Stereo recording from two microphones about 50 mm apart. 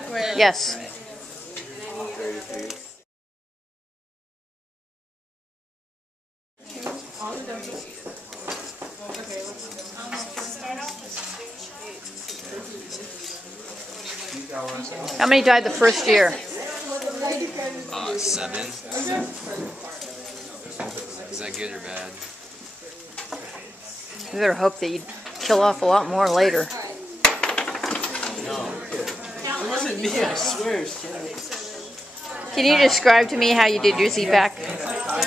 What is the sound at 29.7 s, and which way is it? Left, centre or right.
A woman's voice, centre.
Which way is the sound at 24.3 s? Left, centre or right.
Centre.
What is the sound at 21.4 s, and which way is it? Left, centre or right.
Speech, centre.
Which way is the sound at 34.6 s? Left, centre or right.
Centre.